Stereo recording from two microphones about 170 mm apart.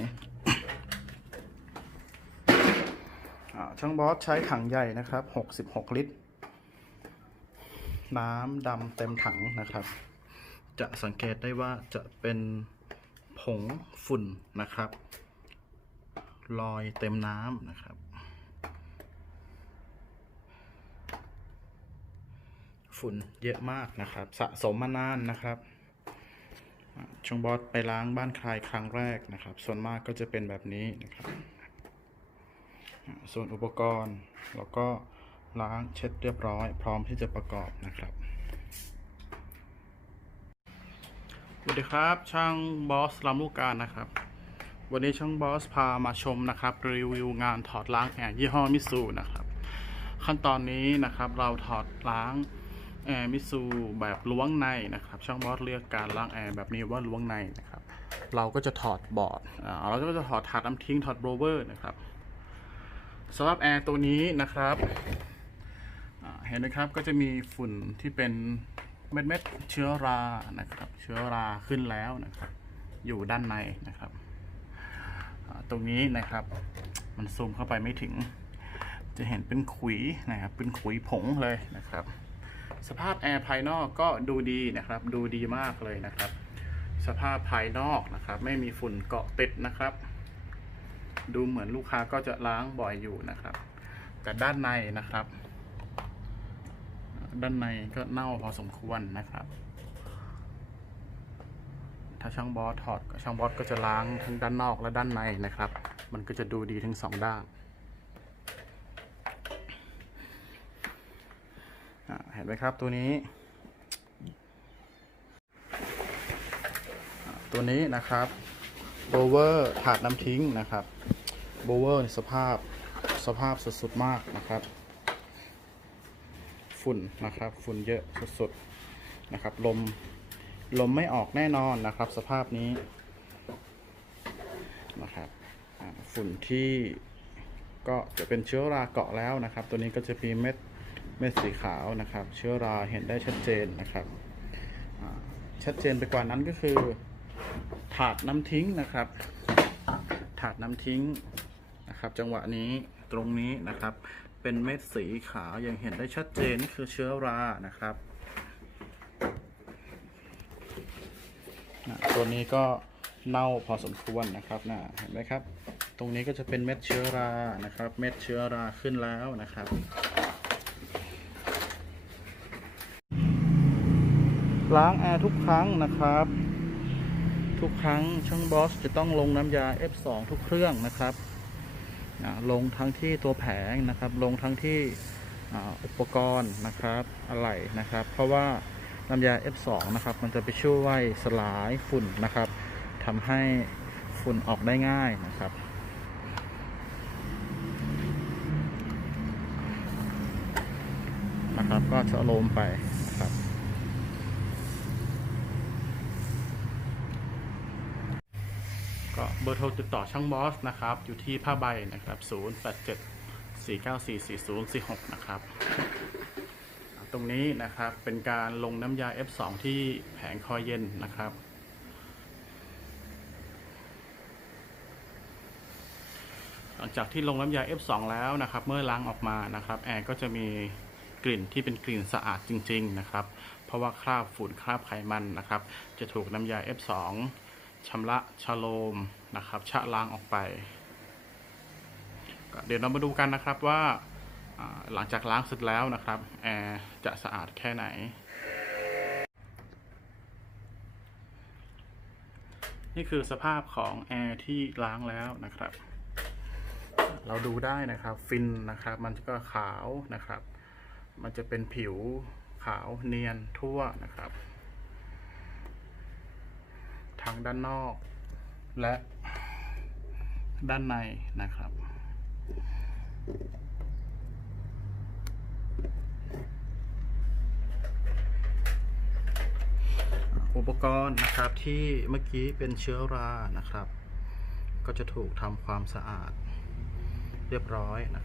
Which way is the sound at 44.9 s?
Centre (ahead or behind).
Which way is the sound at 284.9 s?
Centre (ahead or behind).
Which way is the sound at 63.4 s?
5° left (ahead or behind).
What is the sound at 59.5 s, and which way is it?
Speech, 10° right (ahead or behind).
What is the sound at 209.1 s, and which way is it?
Speech, centre (ahead or behind).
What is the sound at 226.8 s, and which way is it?
Speech, centre (ahead or behind).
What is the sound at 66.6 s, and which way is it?
Speech, 10° right (ahead or behind).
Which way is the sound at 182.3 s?
15° left (ahead or behind).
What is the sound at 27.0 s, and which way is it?
Speech, centre (ahead or behind).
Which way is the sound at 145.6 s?
15° right (ahead or behind).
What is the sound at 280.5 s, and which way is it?
Speech, 5° right (ahead or behind).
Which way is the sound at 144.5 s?
15° right (ahead or behind).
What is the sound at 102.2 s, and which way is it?
Speech, 15° right (ahead or behind).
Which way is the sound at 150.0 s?
15° right (ahead or behind).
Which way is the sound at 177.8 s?
10° left (ahead or behind).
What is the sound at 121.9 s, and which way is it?
Speech, 25° right (ahead or behind).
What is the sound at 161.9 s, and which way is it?
Speech, 5° right (ahead or behind).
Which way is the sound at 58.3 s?
20° right (ahead or behind).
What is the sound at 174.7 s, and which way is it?
Speech, 10° left (ahead or behind).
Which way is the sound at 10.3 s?
5° left (ahead or behind).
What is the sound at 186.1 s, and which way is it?
Speech, 15° left (ahead or behind).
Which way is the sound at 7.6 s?
10° left (ahead or behind).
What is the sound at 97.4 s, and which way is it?
Speech, 5° right (ahead or behind).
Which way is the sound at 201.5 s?
15° left (ahead or behind).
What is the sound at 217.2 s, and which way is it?
Speech, 5° left (ahead or behind).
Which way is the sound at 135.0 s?
10° right (ahead or behind).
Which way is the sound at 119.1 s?
15° right (ahead or behind).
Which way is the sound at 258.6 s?
5° left (ahead or behind).